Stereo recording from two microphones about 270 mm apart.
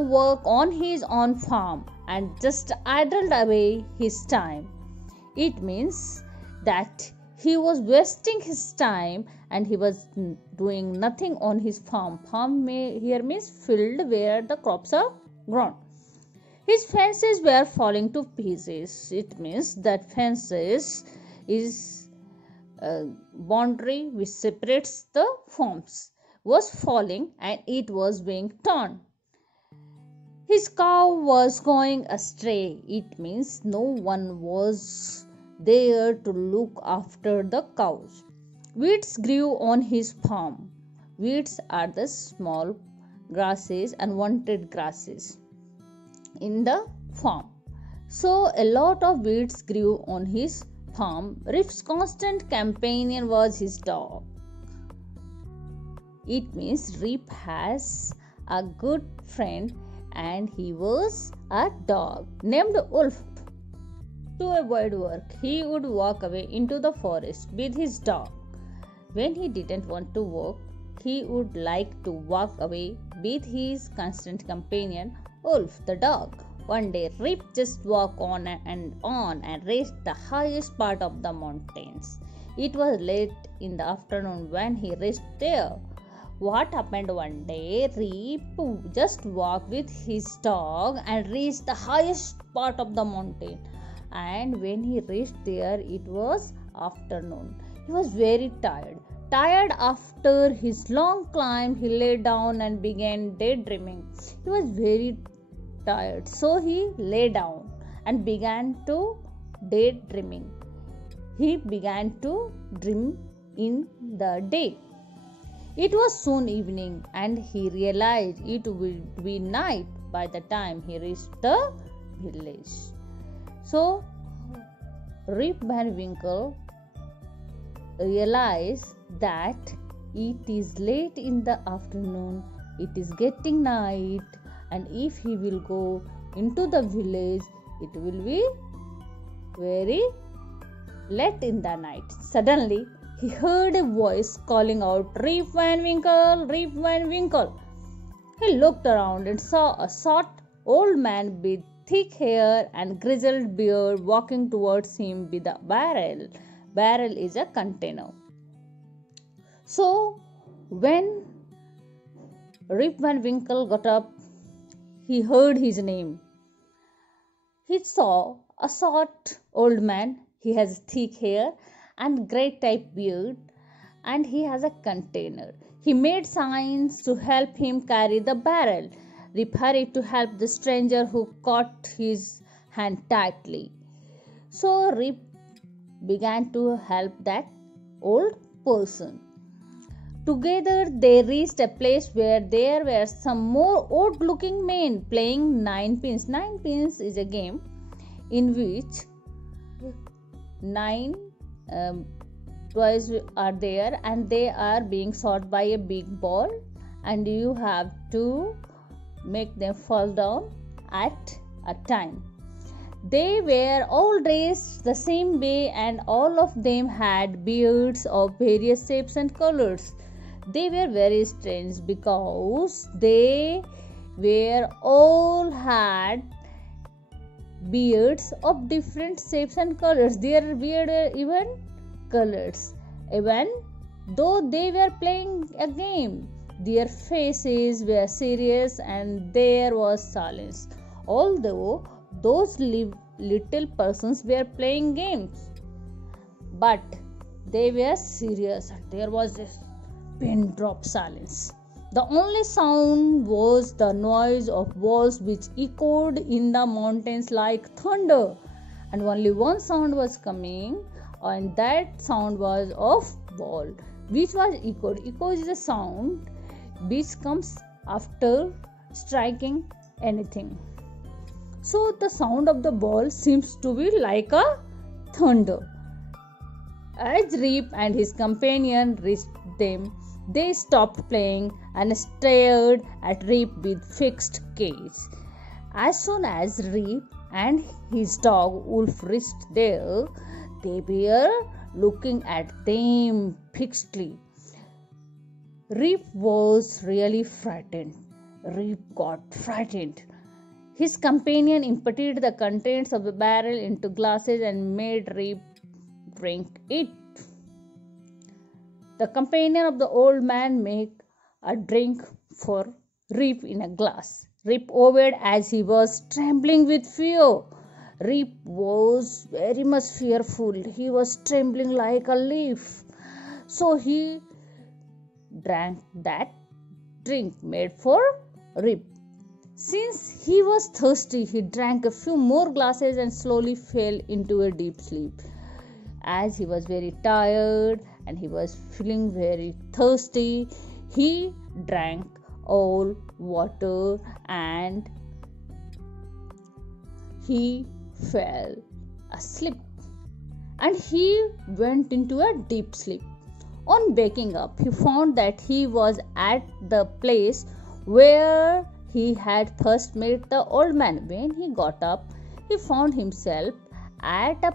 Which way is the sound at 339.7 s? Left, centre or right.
Centre.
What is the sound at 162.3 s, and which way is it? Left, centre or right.
Speech, centre.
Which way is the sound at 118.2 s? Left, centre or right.
Left.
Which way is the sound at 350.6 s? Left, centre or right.
Centre.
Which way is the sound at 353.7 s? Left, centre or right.
Centre.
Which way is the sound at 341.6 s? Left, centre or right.
Centre.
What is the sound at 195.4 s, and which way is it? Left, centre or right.
A woman's voice, centre.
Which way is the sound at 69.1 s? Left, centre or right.
Centre.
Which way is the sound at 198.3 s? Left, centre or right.
Centre.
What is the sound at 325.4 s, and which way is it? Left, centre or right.
A woman's voice, centre.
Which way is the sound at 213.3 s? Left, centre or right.
Left.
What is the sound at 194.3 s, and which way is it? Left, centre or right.
Speech, left.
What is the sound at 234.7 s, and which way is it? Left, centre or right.
A woman's voice, centre.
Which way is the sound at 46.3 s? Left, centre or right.
Centre.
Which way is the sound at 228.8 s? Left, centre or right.
Centre.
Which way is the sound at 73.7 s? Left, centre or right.
Centre.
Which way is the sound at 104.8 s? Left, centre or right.
Left.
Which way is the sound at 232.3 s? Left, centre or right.
Centre.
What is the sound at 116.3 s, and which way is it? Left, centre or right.
Speech, centre.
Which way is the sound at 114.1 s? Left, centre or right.
Centre.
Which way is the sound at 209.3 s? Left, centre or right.
Centre.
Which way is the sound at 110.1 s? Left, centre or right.
Centre.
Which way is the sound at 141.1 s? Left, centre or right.
Centre.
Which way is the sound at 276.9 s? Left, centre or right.
Centre.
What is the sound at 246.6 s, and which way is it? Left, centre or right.
Speech, centre.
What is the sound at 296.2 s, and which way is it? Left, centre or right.
Speech, centre.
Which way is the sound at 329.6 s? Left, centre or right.
Centre.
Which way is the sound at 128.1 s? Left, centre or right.
Centre.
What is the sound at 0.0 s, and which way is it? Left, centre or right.
Speech, centre.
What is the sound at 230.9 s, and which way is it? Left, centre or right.
A woman's voice, left.